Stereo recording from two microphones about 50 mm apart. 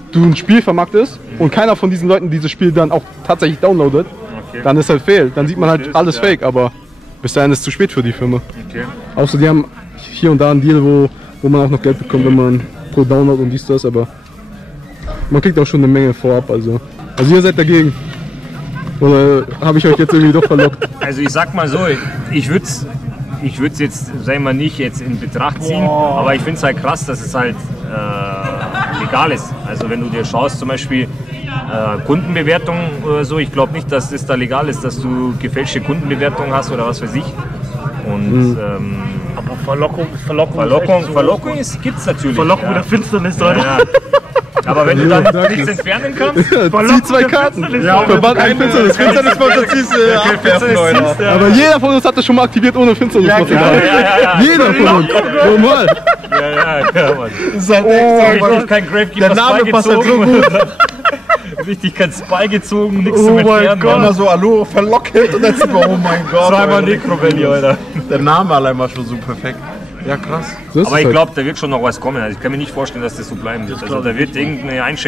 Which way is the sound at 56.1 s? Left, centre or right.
Right.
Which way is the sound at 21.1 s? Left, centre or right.
Centre.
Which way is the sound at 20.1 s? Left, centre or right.
Right.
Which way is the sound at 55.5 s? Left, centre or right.
Right.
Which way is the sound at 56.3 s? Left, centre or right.
Centre.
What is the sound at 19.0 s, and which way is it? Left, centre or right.
Speech, right.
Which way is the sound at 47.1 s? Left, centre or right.
Centre.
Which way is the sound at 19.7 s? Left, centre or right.
Right.